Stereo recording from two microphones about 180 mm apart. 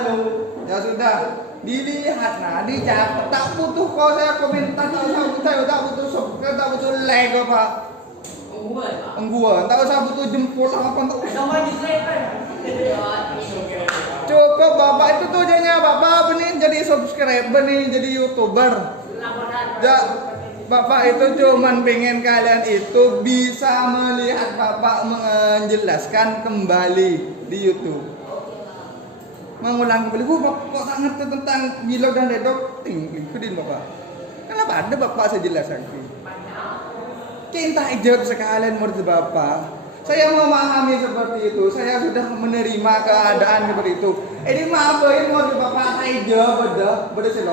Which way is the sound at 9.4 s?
55° right (ahead or behind).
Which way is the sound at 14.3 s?
60° right (ahead or behind).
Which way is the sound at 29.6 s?
60° right (ahead or behind).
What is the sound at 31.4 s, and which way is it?
A man's voice, 55° right (ahead or behind).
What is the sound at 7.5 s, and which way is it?
A man's voice, 50° right (ahead or behind).